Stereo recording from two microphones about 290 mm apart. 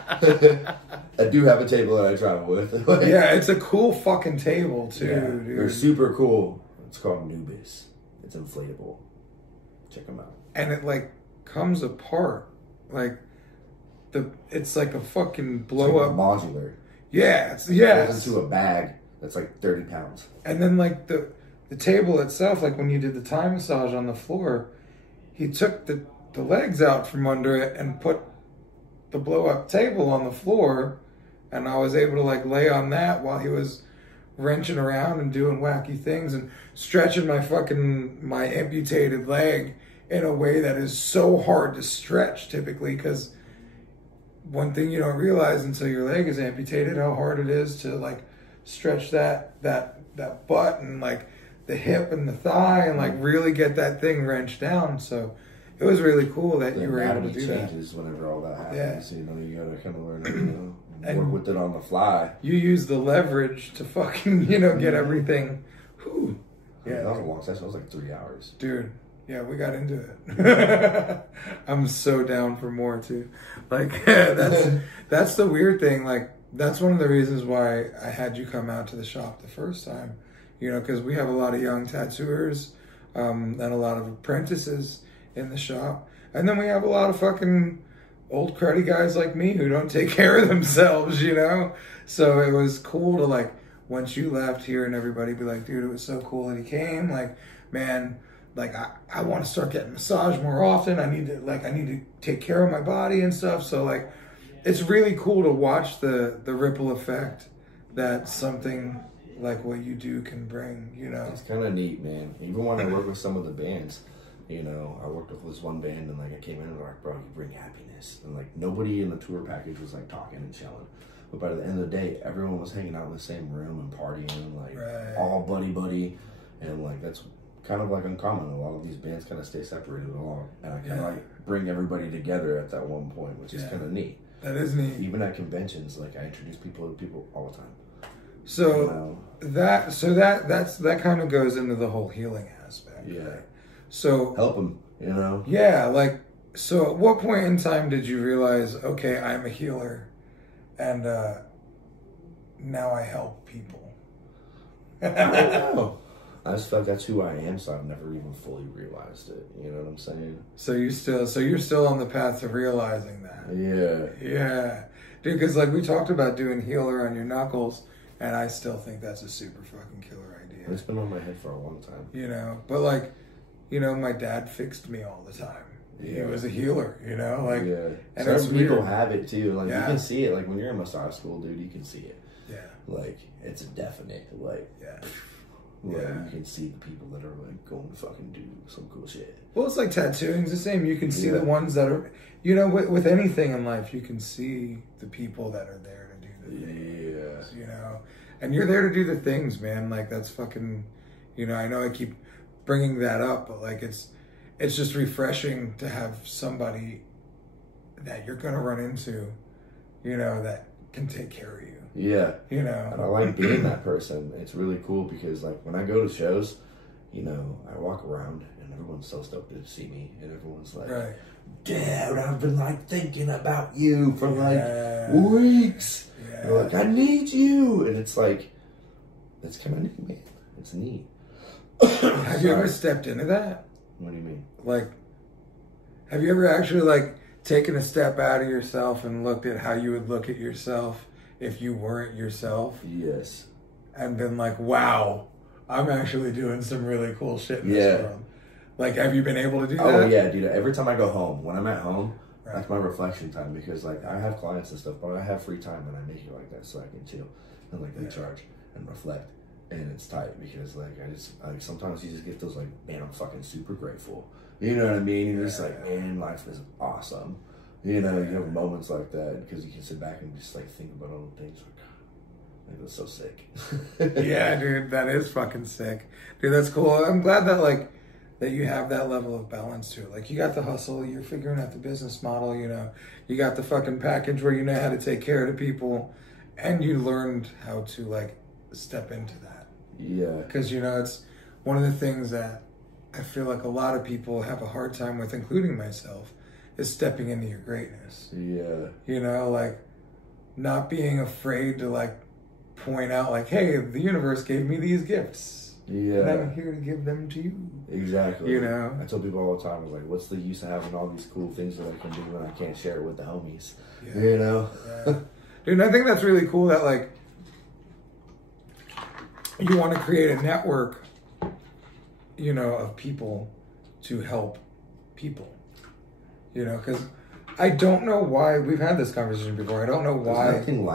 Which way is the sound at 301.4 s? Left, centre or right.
Centre.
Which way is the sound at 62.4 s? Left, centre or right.
Centre.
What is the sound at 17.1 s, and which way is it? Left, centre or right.
Speech, centre.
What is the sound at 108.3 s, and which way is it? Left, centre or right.
Speech, centre.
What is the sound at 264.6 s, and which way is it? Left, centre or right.
Speech, centre.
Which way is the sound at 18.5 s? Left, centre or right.
Centre.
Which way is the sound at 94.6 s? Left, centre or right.
Centre.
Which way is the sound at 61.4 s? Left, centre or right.
Centre.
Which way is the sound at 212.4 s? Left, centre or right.
Centre.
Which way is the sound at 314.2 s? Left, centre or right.
Centre.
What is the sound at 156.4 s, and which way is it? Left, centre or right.
Speech, centre.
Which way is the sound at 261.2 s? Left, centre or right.
Centre.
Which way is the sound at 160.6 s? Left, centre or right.
Centre.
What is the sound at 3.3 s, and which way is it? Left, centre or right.
Speech, centre.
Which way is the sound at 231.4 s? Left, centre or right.
Centre.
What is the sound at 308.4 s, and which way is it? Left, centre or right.
Speech, centre.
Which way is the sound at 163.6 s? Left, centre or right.
Centre.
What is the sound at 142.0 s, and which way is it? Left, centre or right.
Speech, centre.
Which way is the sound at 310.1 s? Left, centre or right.
Centre.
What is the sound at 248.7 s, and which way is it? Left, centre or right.
Speech, centre.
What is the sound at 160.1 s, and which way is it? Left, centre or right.
Speech, centre.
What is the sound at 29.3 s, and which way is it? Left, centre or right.
Speech, centre.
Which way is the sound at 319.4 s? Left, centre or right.
Centre.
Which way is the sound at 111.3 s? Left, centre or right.
Centre.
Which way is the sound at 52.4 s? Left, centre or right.
Centre.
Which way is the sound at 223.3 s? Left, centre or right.
Centre.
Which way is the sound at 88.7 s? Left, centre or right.
Centre.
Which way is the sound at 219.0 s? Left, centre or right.
Centre.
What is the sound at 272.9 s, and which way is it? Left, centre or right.
Speech, centre.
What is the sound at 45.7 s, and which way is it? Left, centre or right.
Speech, centre.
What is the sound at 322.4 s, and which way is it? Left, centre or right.
Speech, centre.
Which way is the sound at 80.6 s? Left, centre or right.
Centre.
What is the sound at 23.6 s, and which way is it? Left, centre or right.
Speech, centre.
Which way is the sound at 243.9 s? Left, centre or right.
Centre.